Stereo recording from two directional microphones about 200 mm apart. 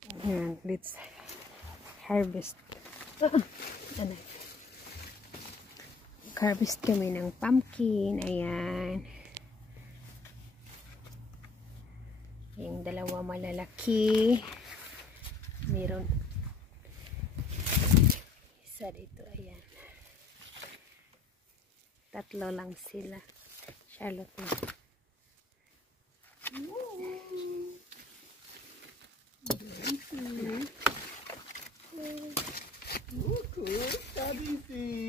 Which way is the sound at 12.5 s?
10° right (ahead or behind).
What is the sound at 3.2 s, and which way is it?
Speech, 30° left (ahead or behind).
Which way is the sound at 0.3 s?
5° right (ahead or behind).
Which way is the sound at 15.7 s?
10° right (ahead or behind).